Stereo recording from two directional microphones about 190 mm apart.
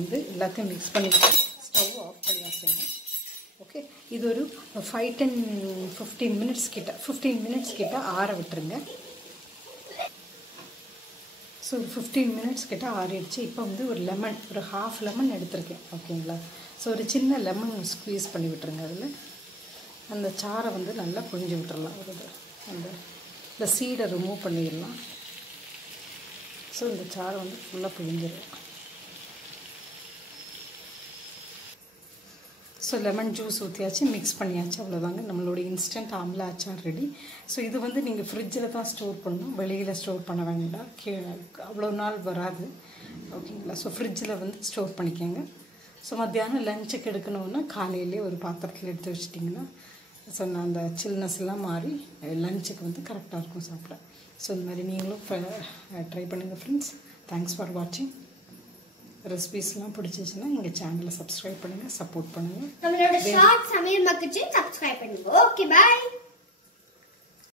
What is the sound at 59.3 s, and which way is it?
A woman's voice, centre (ahead or behind).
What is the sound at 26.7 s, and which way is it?
A woman's voice, centre (ahead or behind).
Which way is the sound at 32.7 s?
Centre (ahead or behind).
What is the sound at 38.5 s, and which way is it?
A woman's voice, 5° left (ahead or behind).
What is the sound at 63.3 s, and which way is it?
A woman's voice, 45° left (ahead or behind).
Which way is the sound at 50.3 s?
5° left (ahead or behind).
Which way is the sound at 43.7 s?
5° left (ahead or behind).